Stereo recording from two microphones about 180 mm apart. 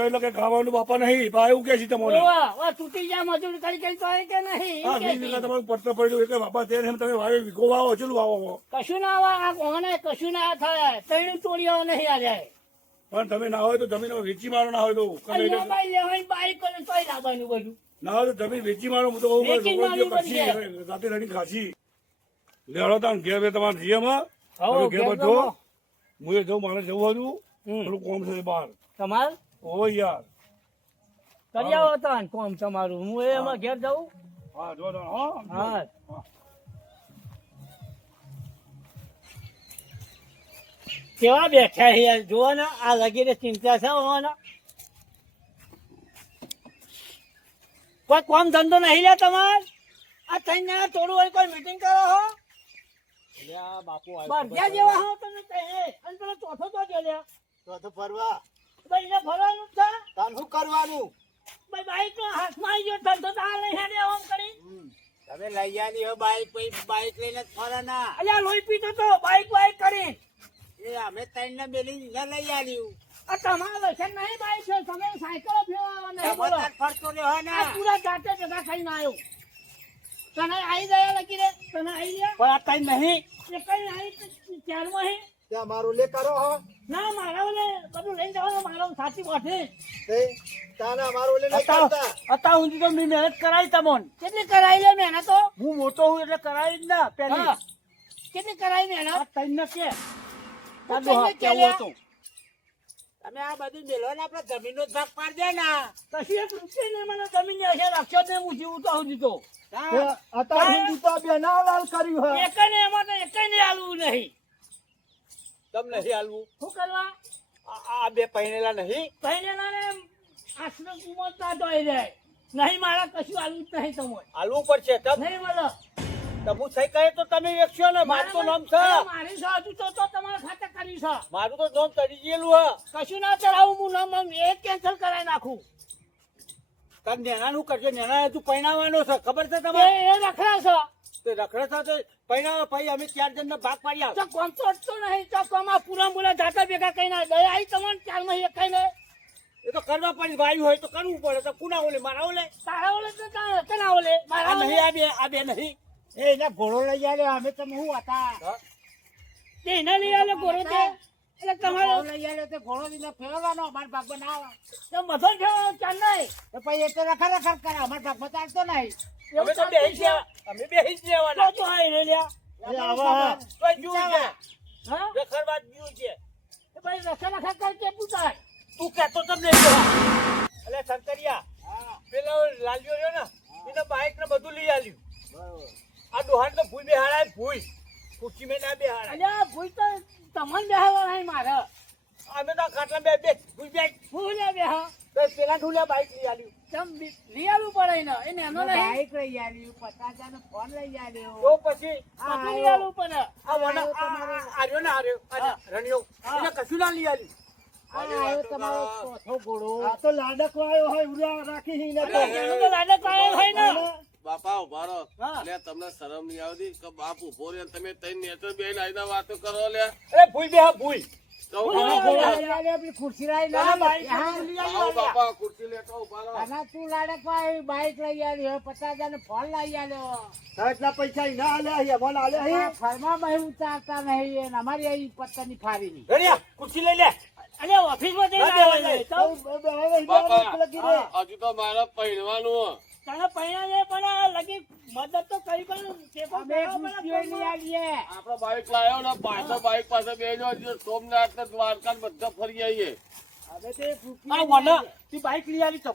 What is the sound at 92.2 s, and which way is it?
Speech, 20° left (ahead or behind).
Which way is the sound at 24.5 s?
10° left (ahead or behind).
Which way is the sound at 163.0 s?
10° right (ahead or behind).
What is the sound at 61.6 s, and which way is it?
Speech, 5° right (ahead or behind).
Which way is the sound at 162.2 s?
10° right (ahead or behind).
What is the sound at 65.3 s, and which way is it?
A man's voice, 15° right (ahead or behind).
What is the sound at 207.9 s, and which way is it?
Speech, centre (ahead or behind).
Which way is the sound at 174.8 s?
15° left (ahead or behind).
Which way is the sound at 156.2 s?
40° right (ahead or behind).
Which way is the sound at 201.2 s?
15° left (ahead or behind).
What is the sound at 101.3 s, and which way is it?
Speech, 15° right (ahead or behind).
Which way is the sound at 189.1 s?
10° left (ahead or behind).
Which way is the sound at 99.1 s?
15° left (ahead or behind).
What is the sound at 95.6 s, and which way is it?
Speech, 15° left (ahead or behind).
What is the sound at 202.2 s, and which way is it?
Speech, 5° left (ahead or behind).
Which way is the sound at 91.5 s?
20° left (ahead or behind).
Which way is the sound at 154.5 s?
20° right (ahead or behind).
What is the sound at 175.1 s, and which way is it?
Speech, 5° left (ahead or behind).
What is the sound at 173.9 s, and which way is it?
Speech, 15° right (ahead or behind).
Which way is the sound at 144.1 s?
5° left (ahead or behind).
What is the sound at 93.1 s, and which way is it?
A woman's voice, 20° left (ahead or behind).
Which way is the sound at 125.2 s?
10° left (ahead or behind).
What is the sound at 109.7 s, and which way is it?
Speech, 15° right (ahead or behind).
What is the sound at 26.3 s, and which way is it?
Speech, 20° right (ahead or behind).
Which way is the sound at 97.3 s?
15° right (ahead or behind).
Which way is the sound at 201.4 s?
15° right (ahead or behind).